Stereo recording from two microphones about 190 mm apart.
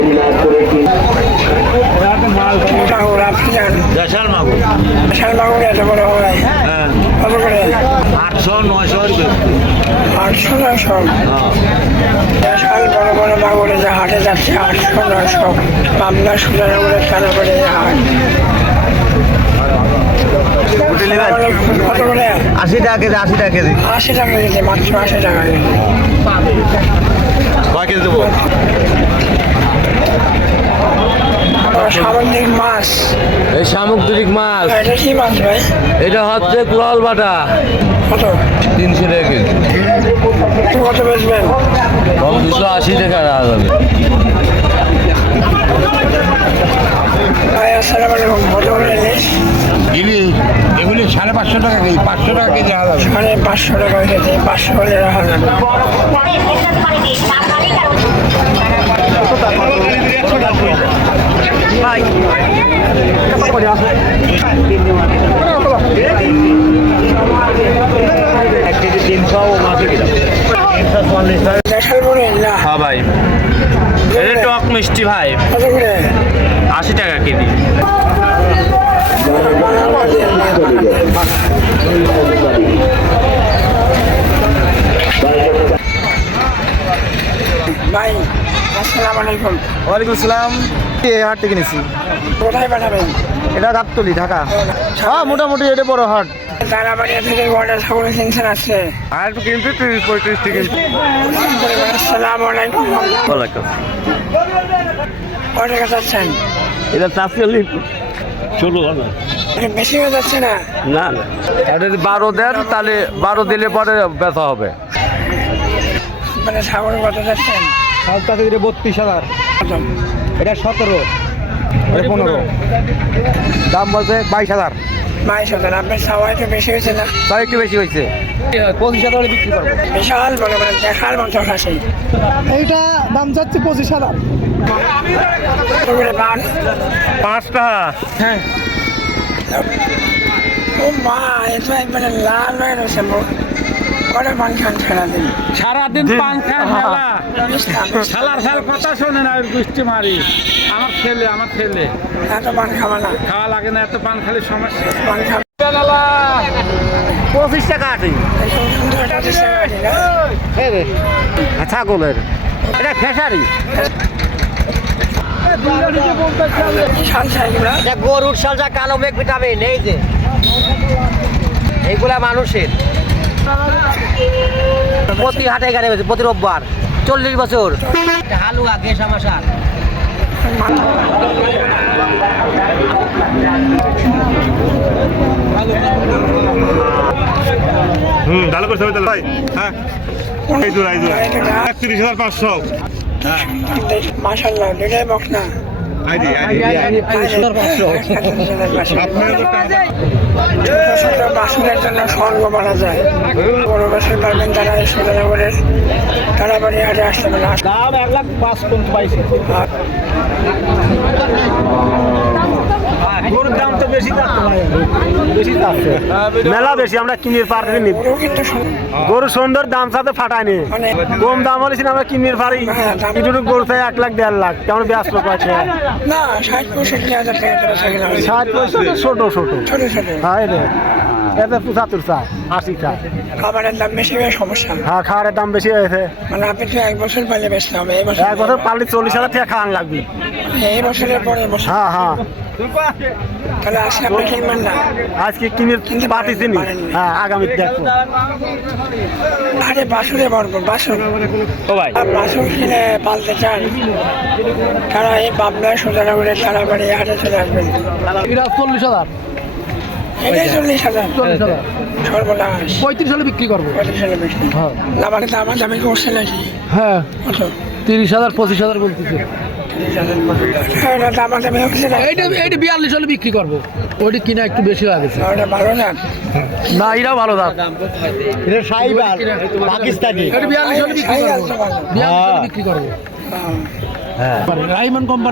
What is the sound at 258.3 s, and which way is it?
Speech, 30° left (ahead or behind).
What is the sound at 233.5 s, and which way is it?
A man's voice, 10° right (ahead or behind).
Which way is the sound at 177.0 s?
25° right (ahead or behind).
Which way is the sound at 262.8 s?
20° left (ahead or behind).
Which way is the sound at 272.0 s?
50° right (ahead or behind).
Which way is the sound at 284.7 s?
40° right (ahead or behind).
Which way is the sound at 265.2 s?
25° right (ahead or behind).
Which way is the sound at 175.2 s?
20° right (ahead or behind).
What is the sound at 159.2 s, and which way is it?
Speech, 15° right (ahead or behind).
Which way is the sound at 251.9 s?
10° right (ahead or behind).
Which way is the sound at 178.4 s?
80° right.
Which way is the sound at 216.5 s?
10° right (ahead or behind).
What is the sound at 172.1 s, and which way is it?
Speech, 5° right (ahead or behind).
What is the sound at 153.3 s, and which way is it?
Speech, 30° left (ahead or behind).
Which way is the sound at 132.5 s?
45° right (ahead or behind).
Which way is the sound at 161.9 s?
15° right (ahead or behind).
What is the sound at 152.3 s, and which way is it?
Speech, 20° right (ahead or behind).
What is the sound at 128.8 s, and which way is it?
Speech, 25° left (ahead or behind).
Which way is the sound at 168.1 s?
25° right (ahead or behind).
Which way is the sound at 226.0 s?
25° right (ahead or behind).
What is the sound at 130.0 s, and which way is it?
Speech, 10° right (ahead or behind).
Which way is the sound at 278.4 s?
45° left (ahead or behind).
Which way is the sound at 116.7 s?
Centre (ahead or behind).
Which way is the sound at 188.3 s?
10° right (ahead or behind).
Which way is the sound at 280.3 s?
65° right (ahead or behind).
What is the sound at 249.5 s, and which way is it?
A man's voice, 15° right (ahead or behind).